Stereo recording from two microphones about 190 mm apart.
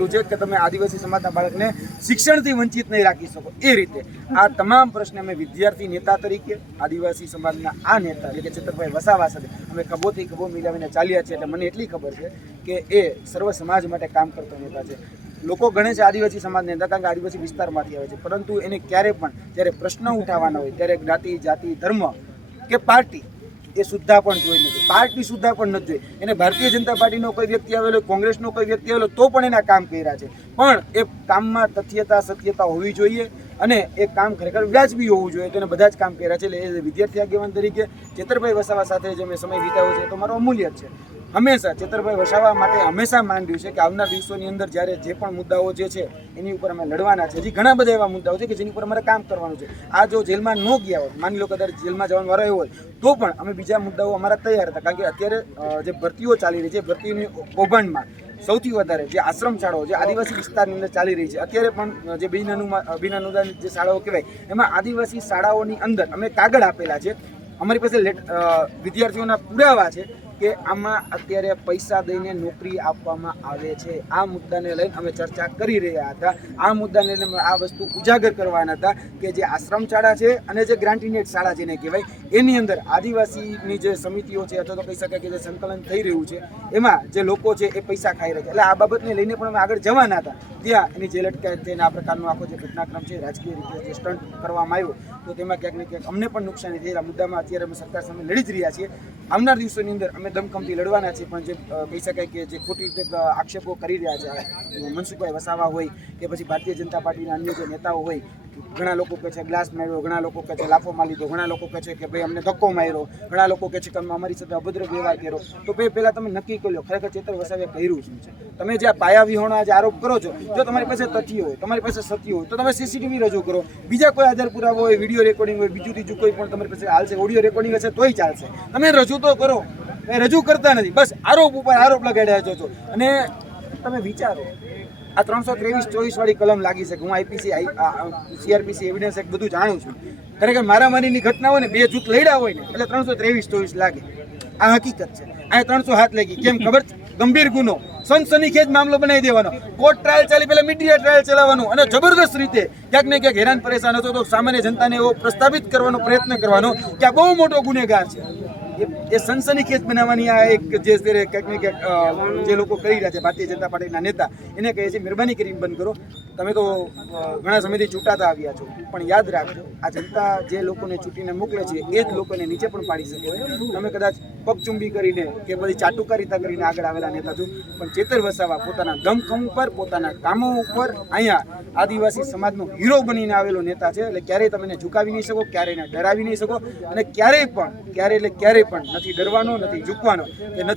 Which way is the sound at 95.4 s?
5° right (ahead or behind).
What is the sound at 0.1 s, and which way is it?
Speech, 15° right (ahead or behind).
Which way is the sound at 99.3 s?
10° right (ahead or behind).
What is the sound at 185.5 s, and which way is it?
Speech, 5° right (ahead or behind).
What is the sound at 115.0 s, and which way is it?
Speech, 20° right (ahead or behind).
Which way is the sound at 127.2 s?
15° right (ahead or behind).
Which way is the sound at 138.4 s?
10° right (ahead or behind).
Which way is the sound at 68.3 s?
15° right (ahead or behind).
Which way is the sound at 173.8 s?
10° right (ahead or behind).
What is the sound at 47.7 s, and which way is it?
A man's voice, centre (ahead or behind).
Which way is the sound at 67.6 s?
5° right (ahead or behind).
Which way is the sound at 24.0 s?
15° right (ahead or behind).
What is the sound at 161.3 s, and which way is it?
A man's voice, 5° right (ahead or behind).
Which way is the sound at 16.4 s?
10° right (ahead or behind).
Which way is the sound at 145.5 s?
10° right (ahead or behind).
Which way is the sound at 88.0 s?
15° right (ahead or behind).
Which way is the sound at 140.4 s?
10° right (ahead or behind).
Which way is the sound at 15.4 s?
5° right (ahead or behind).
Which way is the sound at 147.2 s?
15° right (ahead or behind).